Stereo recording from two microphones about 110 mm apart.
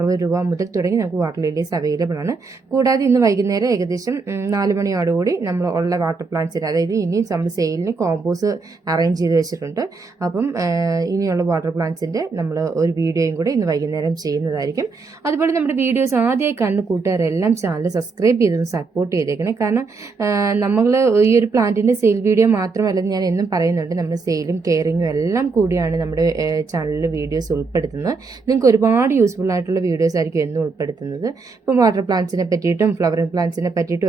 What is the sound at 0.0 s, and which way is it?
A woman's voice, 30° right (ahead or behind).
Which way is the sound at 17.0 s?
25° right (ahead or behind).